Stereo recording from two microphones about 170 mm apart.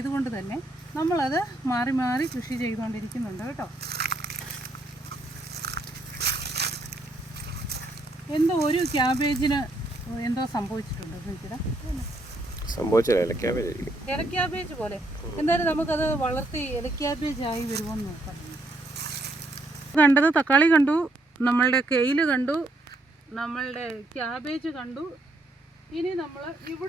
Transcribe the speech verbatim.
ഇതുകൊണ്ട് തന്നെ നമ്മളത് മാറി മാറി കൃഷി ചെയ്തുകൊണ്ടിരിക്കുന്നുണ്ട് കേട്ടോ. എന്തോ ഒരു ക്യാബേജിന് എന്തോ സംഭവിച്ചിട്ടുണ്ട് എനിക്കിതാ സംഭവിച്ചില്ല ഇല ക്യാബേജ് പോലെ. എന്തായാലും നമുക്കത് വളർത്തി ഇല ക്യാബേജ് ആയി വരുമോന്ന് നോക്കാം. കണ്ടത് തക്കാളി കണ്ടു, നമ്മളുടെ കെയില് കണ്ടു, നമ്മളുടെ ക്യാബേജ് കണ്ടു. ഇനി നമ്മൾ ഇവിടെ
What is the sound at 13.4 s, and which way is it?
Speech, 20° left (ahead or behind).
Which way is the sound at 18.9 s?
85° right.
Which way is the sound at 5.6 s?
75° right (ahead or behind).